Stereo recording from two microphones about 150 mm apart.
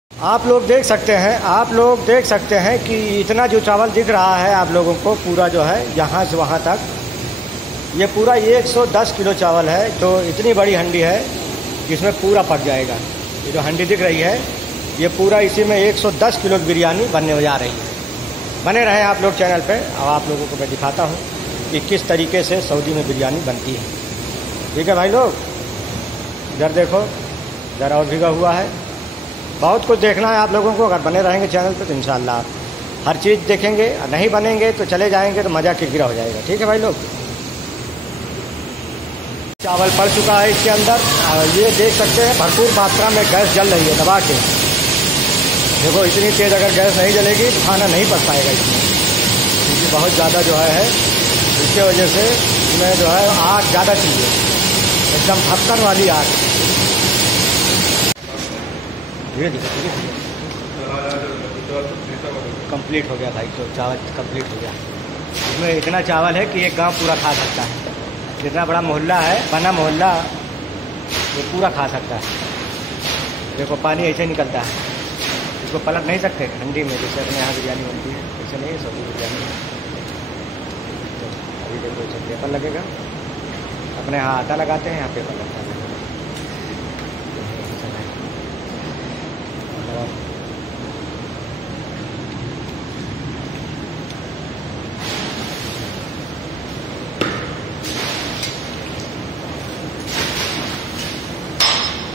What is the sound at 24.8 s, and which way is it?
A man's voice, 15° right (ahead or behind).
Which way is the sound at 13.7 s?
5° right (ahead or behind).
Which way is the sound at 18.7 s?
Centre (ahead or behind).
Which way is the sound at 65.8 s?
5° right (ahead or behind).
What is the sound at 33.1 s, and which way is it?
Speech, centre (ahead or behind).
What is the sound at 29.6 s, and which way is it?
Speech, 5° right (ahead or behind).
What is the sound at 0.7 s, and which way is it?
Speech, 5° right (ahead or behind).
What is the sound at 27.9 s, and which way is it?
A man's voice, 10° right (ahead or behind).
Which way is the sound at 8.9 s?
5° right (ahead or behind).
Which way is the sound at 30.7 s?
20° right (ahead or behind).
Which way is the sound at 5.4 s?
15° right (ahead or behind).